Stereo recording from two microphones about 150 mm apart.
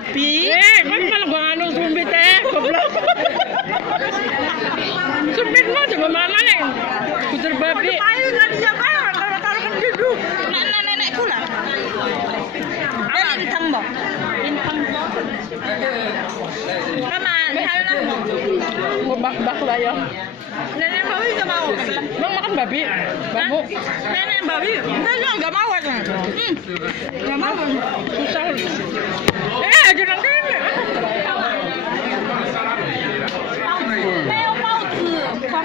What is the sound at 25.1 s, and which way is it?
Speech, 30° right (ahead or behind).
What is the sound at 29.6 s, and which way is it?
Speech, 25° right (ahead or behind).